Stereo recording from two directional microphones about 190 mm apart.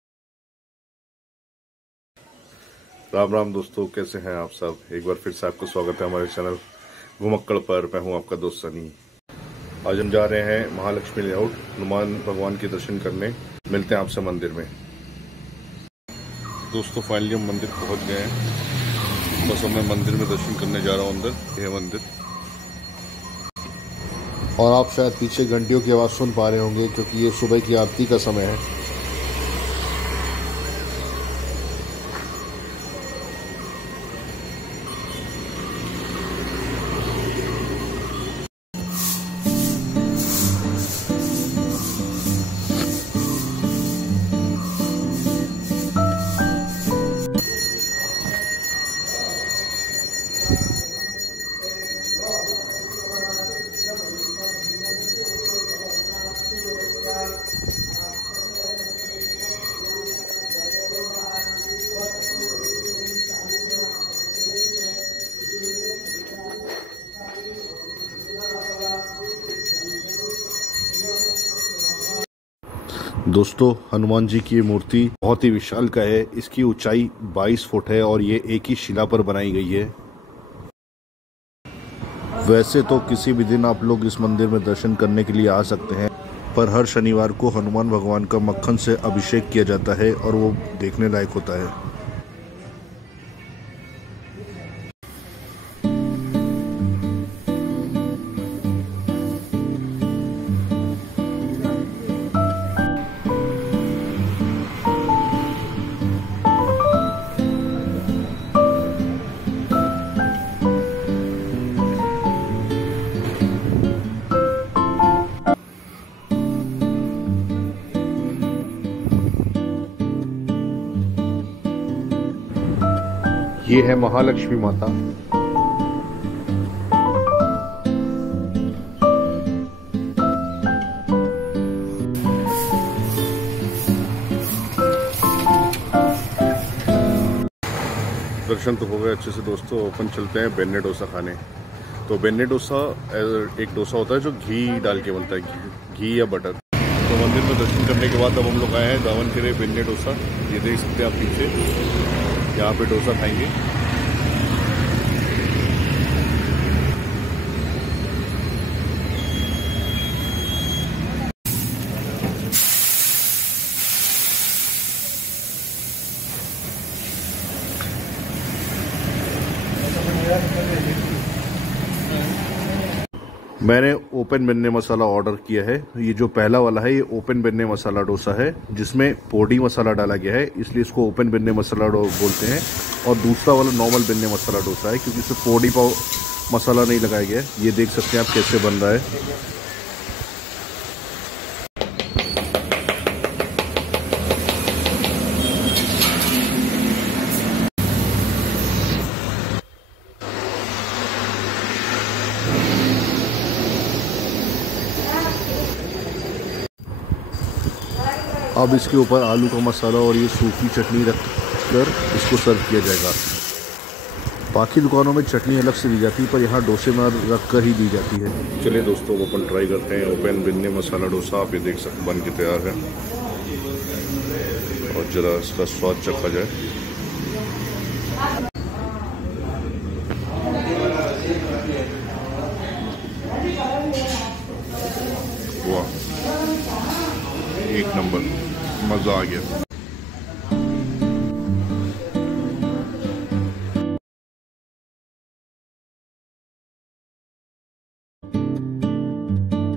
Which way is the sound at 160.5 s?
Centre (ahead or behind).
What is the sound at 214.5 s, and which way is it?
Speech, 25° left (ahead or behind).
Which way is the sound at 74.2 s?
Centre (ahead or behind).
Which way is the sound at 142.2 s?
Centre (ahead or behind).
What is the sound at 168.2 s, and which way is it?
Vehicle, centre (ahead or behind).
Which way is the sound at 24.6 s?
25° left (ahead or behind).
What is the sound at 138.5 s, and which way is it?
Speech, centre (ahead or behind).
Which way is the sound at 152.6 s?
15° right (ahead or behind).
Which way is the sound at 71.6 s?
Centre (ahead or behind).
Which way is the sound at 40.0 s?
Centre (ahead or behind).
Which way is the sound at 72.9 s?
Centre (ahead or behind).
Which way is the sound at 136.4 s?
Centre (ahead or behind).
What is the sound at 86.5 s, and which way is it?
Speech, 20° left (ahead or behind).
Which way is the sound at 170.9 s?
Centre (ahead or behind).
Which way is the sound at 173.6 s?
15° left (ahead or behind).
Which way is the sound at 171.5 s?
Centre (ahead or behind).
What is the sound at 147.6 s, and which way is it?
Speech, centre (ahead or behind).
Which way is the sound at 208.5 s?
20° left (ahead or behind).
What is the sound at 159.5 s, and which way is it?
Jet engine, centre (ahead or behind).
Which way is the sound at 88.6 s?
5° left (ahead or behind).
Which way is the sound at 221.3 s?
Centre (ahead or behind).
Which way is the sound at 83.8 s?
20° left (ahead or behind).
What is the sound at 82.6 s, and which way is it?
Speech, centre (ahead or behind).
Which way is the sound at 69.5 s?
Centre (ahead or behind).